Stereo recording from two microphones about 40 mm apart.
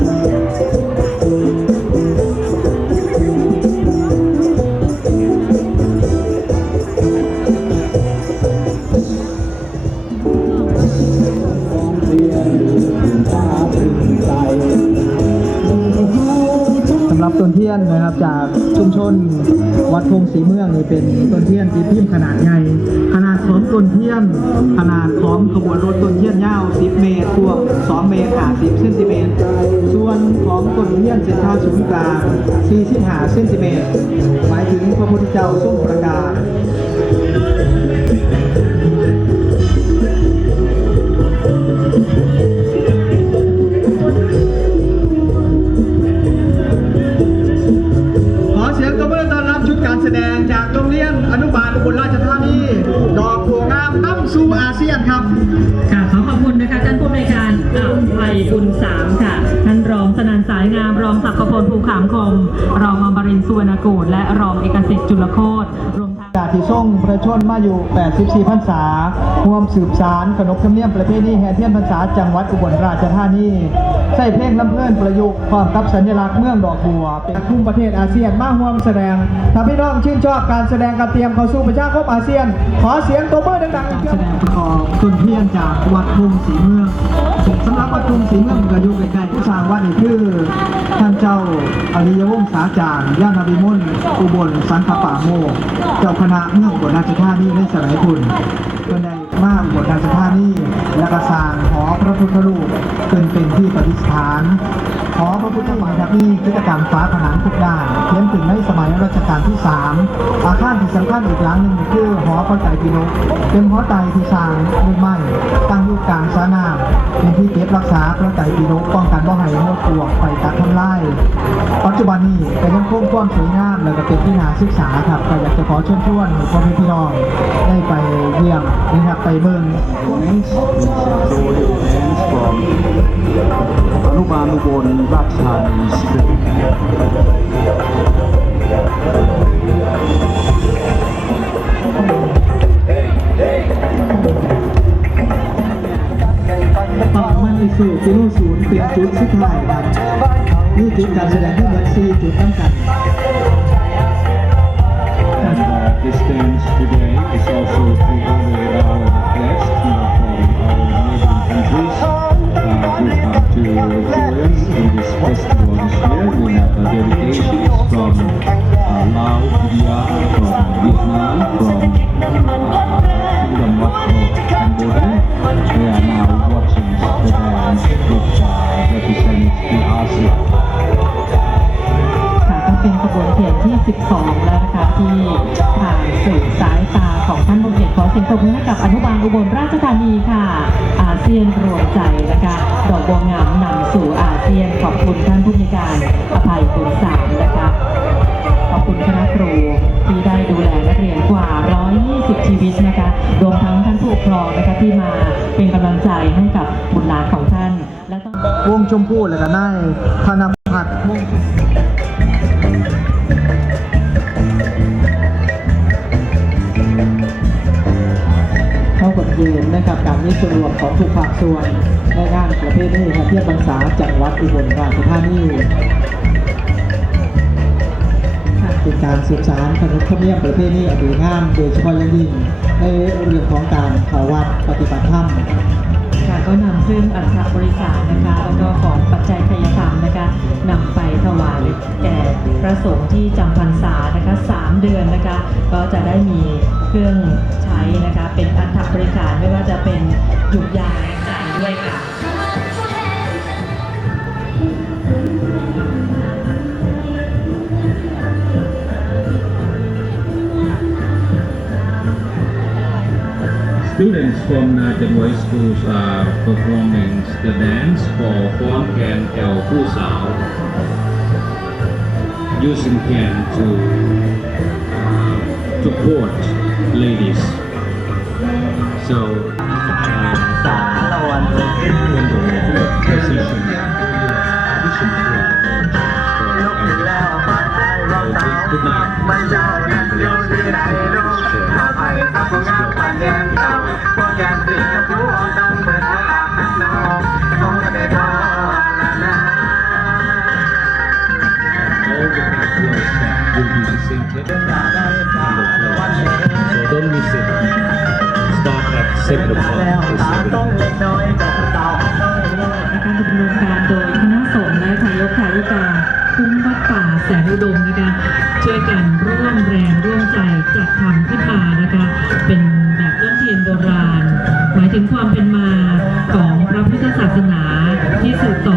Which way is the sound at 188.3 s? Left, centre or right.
Right.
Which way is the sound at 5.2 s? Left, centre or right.
Right.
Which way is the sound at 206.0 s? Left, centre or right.
Centre.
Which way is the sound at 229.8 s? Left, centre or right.
Centre.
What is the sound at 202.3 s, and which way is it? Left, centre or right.
Music, centre.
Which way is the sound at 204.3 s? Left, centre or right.
Centre.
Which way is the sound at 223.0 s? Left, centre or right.
Centre.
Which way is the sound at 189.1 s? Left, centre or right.
Centre.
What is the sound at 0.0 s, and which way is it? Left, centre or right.
Music, right.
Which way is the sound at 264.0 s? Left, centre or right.
Centre.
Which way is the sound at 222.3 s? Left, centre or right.
Centre.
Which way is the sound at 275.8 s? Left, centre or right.
Centre.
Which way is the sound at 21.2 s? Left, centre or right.
Centre.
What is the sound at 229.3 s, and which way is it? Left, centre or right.
Speech, centre.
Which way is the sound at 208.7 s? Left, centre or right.
Right.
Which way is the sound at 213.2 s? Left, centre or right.
Centre.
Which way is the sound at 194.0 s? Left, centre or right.
Right.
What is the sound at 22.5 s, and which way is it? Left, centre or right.
Music, centre.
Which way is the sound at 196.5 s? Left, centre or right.
Centre.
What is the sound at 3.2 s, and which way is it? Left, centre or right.
Music, right.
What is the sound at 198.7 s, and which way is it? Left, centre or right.
Music, centre.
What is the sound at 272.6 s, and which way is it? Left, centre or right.
Speech, centre.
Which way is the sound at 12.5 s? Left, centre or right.
Centre.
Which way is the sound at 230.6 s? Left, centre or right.
Centre.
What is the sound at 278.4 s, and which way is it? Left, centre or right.
Music, centre.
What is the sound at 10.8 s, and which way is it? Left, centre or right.
Music, right.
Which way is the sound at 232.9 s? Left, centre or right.
Centre.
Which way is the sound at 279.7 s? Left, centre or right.
Centre.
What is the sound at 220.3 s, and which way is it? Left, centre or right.
Music, centre.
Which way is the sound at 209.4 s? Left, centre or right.
Centre.